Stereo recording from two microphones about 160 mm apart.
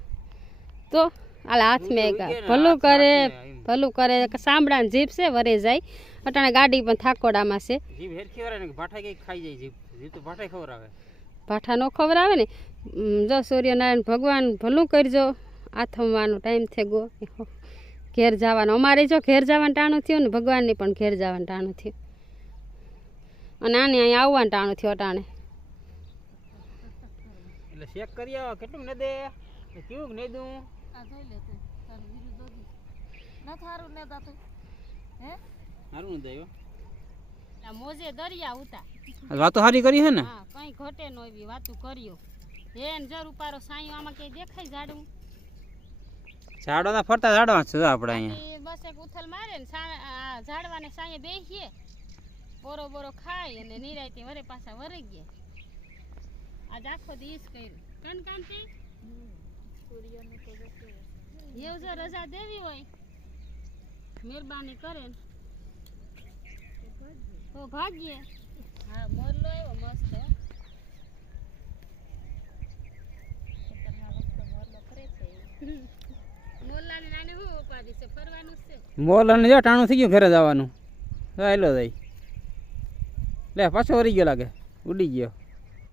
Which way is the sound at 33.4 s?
15° left (ahead or behind).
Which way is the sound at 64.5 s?
20° left (ahead or behind).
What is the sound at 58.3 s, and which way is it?
Speech, 90° left.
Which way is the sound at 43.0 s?
Centre (ahead or behind).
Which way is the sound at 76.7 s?
65° left (ahead or behind).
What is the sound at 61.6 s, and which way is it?
Speech, 50° left (ahead or behind).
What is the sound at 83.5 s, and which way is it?
Speech, centre (ahead or behind).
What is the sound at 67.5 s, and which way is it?
Speech, 15° left (ahead or behind).